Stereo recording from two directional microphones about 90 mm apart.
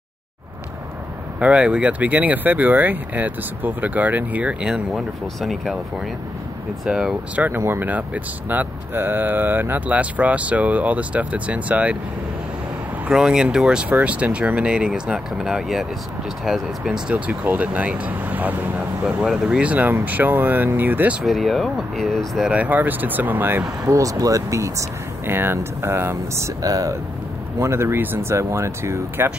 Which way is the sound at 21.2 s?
Centre (ahead or behind).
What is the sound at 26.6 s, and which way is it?
Speech, 40° right (ahead or behind).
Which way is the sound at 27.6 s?
30° right (ahead or behind).